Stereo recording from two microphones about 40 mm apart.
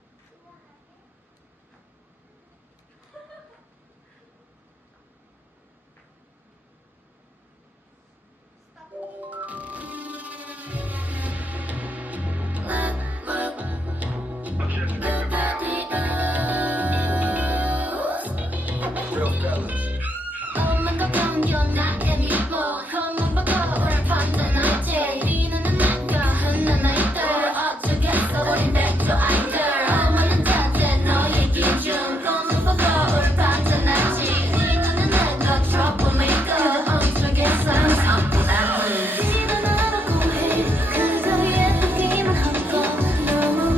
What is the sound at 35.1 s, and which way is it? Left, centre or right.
Music, right.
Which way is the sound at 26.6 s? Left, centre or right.
Right.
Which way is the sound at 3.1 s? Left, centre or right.
Centre.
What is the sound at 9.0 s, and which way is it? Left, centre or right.
Music, right.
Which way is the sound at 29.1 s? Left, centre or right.
Right.